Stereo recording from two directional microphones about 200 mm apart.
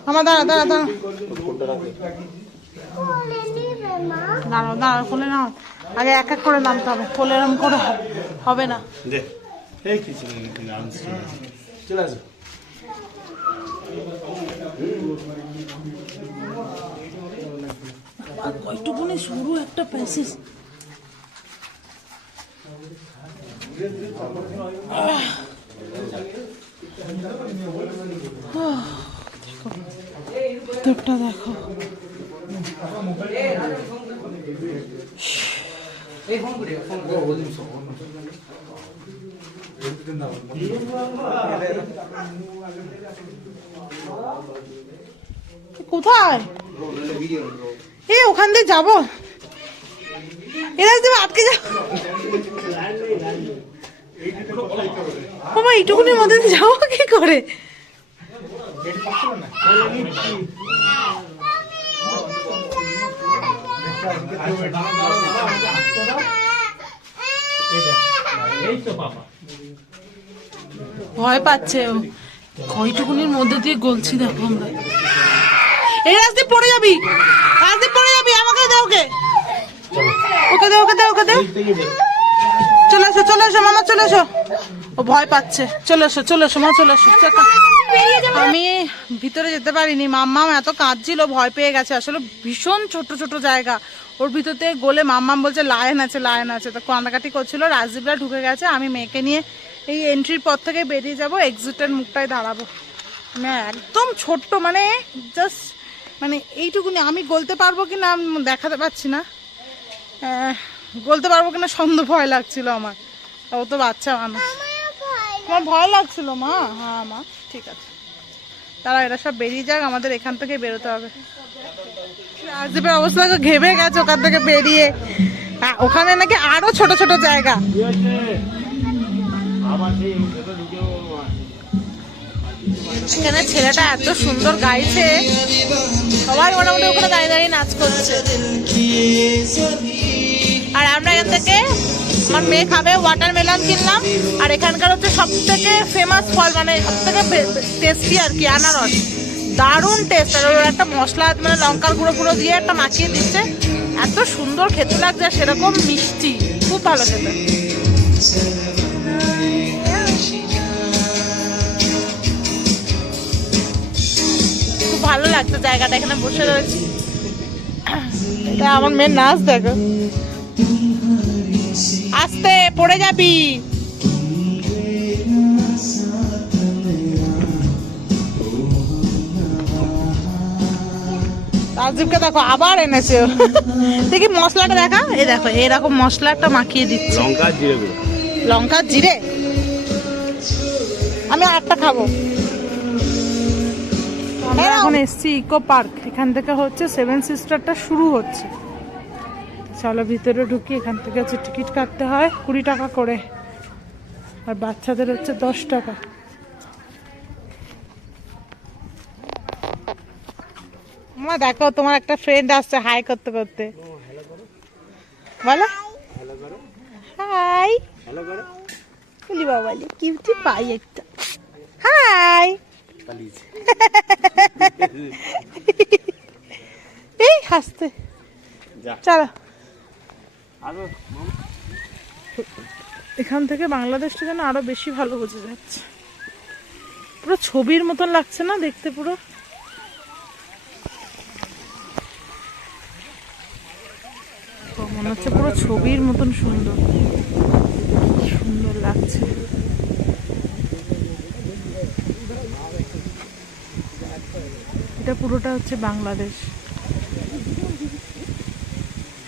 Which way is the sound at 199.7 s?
10° left (ahead or behind).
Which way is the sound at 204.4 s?
Centre (ahead or behind).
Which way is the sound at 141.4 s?
5° left (ahead or behind).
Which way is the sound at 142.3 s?
5° right (ahead or behind).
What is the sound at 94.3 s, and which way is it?
Speech, 5° right (ahead or behind).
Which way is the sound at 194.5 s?
15° right (ahead or behind).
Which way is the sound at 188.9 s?
20° right (ahead or behind).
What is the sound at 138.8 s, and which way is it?
Music, 35° right (ahead or behind).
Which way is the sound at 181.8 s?
10° right (ahead or behind).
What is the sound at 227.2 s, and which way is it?
Speech, 10° right (ahead or behind).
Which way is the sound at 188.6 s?
20° right (ahead or behind).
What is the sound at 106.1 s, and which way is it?
A woman's voice, 20° left (ahead or behind).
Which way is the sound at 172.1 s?
Centre (ahead or behind).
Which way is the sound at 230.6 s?
Centre (ahead or behind).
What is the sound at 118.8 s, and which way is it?
Speech, centre (ahead or behind).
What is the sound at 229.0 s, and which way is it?
A woman's voice, centre (ahead or behind).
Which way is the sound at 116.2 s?
20° left (ahead or behind).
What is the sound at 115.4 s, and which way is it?
A woman's voice, centre (ahead or behind).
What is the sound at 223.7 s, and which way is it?
Speech, 15° right (ahead or behind).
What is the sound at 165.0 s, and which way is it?
Speech, 5° right (ahead or behind).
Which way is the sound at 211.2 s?
5° left (ahead or behind).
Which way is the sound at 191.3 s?
15° right (ahead or behind).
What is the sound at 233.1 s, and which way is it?
Speech, 10° right (ahead or behind).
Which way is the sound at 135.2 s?
55° right (ahead or behind).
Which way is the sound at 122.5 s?
5° right (ahead or behind).